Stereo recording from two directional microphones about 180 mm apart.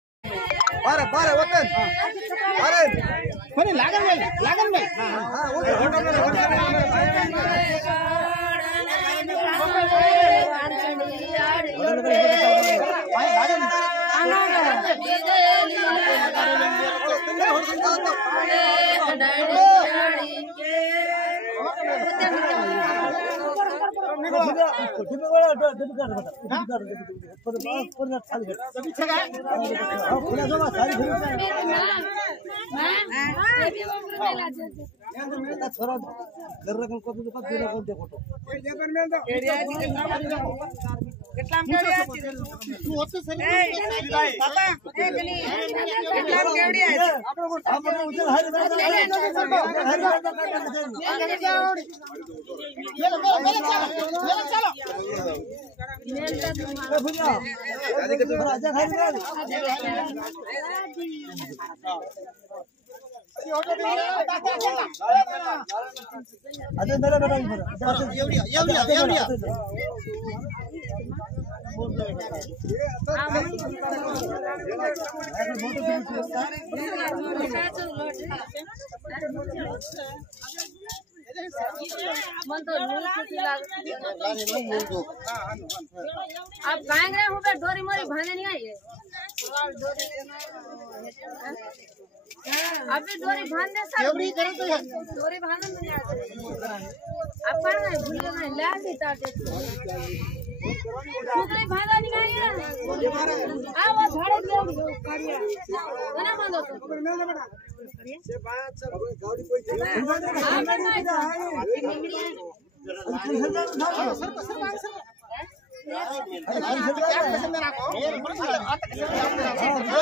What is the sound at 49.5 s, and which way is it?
Speech, 15° left (ahead or behind).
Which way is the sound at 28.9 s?
10° left (ahead or behind).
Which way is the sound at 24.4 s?
25° left (ahead or behind).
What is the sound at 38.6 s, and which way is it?
Speech, 50° left (ahead or behind).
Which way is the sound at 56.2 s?
5° right (ahead or behind).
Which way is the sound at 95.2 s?
60° left (ahead or behind).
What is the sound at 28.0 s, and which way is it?
Speech, 30° left (ahead or behind).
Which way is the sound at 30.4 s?
25° left (ahead or behind).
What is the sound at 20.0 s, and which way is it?
Child singing, 20° right (ahead or behind).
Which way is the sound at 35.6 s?
30° left (ahead or behind).